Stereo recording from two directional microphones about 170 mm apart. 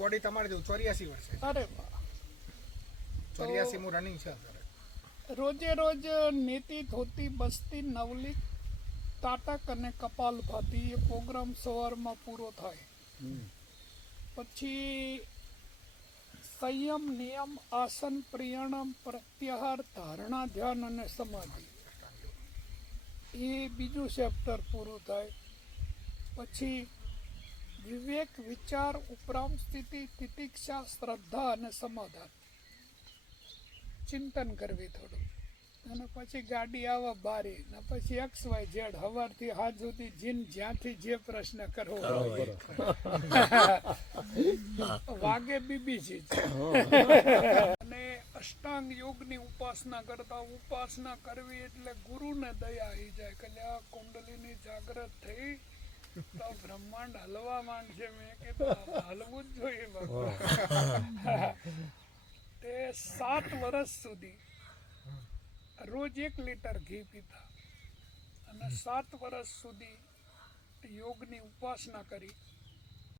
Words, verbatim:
Body તમારે જેવું ચોર્યાસી વર્ષે? અરે ચોર્યાસી મુ રનિંગ છે. રોજે રોજ નીતિ ધોતી બસ્તી નવલી તાટક અને કપાલ ભાતી એ પ્રોગ્રામ સવારમાં પૂરો થાય. પછી સંયમ નિયમ આસન પ્રિયણમ પ્રત્યાહાર ધારણા ધ્યાન અને સમાધિ એ બીજું ચેપ્ટર પૂરું થાય. પછી વિવેક વિચાર ઉપરામ સ્થિતિ તિતિક્ષા શ્રદ્ધા અને સમાધાન ચિંતન કરવી થોડું. અને પછી ગાડી આવે બારી ને પછી એક્સ વાય ઝેડ સવારથી હાથ સુધી જીન જ્યાંથી જે પ્રશ્ન કરવો વાગે બીબીસી અને અષ્ટાંગ યોગની ઉપાસના કરતા ઉપાસના કરવી એટલે ગુરુને દયા આવી જાય કે આ કુંડલીની જાગૃત થઈ તો બ્રહ્માંડ હલવા માંડશે. મેં કીધું હલવું જ જોઈએ ભગવાન. તે સાત વર્ષ સુધી રોજ એક લીટર ઘી પીતા અને સાત વર્ષ સુધી યોગની ઉપાસના કરી.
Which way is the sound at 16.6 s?
10° left (ahead or behind).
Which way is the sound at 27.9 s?
10° left (ahead or behind).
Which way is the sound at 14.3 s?
10° left (ahead or behind).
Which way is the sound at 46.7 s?
10° left (ahead or behind).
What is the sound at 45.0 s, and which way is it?
Speech, 10° left (ahead or behind).